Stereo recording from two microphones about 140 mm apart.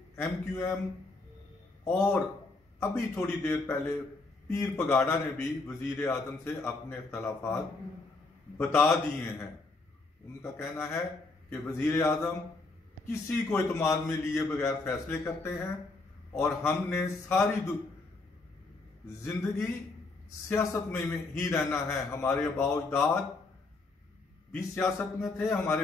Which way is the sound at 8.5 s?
15° left (ahead or behind).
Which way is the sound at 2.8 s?
20° left (ahead or behind).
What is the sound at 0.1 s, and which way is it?
A man's voice, 15° left (ahead or behind).